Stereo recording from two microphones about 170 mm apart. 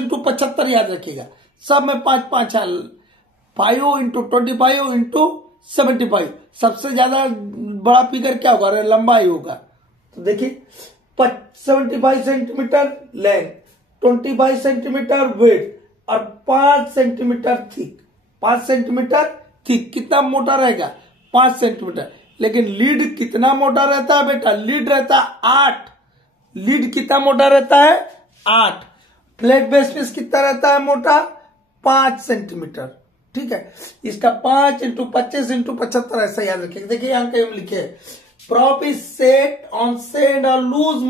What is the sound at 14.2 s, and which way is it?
Speech, 20° right (ahead or behind).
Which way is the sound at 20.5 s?
25° right (ahead or behind).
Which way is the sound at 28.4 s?
35° left (ahead or behind).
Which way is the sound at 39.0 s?
55° left (ahead or behind).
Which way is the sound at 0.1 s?
35° right (ahead or behind).